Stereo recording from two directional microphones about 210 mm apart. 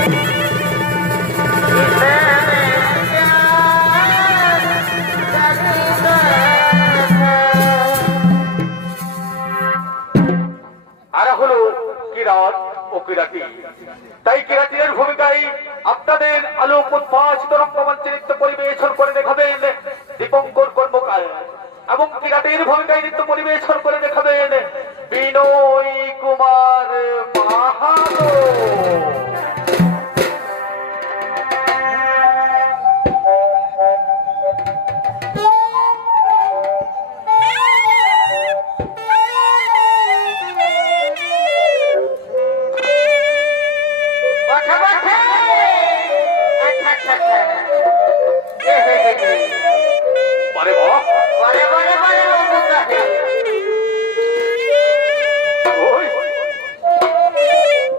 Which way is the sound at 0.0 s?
40° right (ahead or behind).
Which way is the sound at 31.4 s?
45° right (ahead or behind).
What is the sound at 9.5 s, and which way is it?
Music, 35° right (ahead or behind).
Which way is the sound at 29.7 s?
50° right (ahead or behind).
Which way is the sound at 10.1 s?
50° right (ahead or behind).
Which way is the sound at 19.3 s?
20° left (ahead or behind).